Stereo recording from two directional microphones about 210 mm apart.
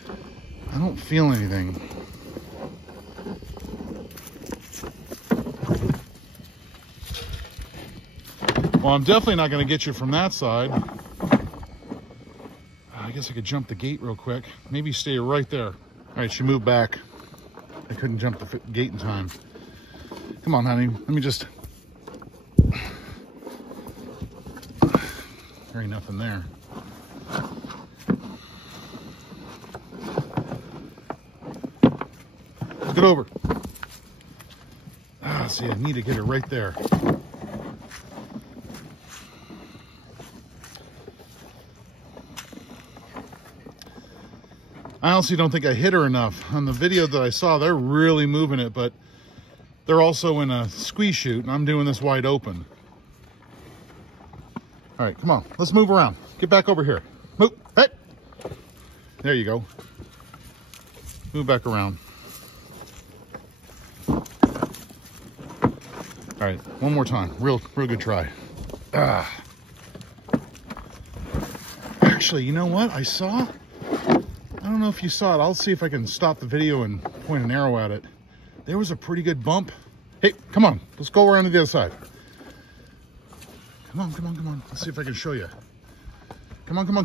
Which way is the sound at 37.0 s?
5° left (ahead or behind).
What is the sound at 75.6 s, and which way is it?
Speech, 10° right (ahead or behind).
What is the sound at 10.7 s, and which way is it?
Rowboat, 10° left (ahead or behind).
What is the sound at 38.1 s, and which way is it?
Boat, 10° left (ahead or behind).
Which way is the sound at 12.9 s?
5° right (ahead or behind).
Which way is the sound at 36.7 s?
25° left (ahead or behind).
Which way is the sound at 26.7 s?
20° right (ahead or behind).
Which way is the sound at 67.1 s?
Centre (ahead or behind).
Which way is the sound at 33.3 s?
20° right (ahead or behind).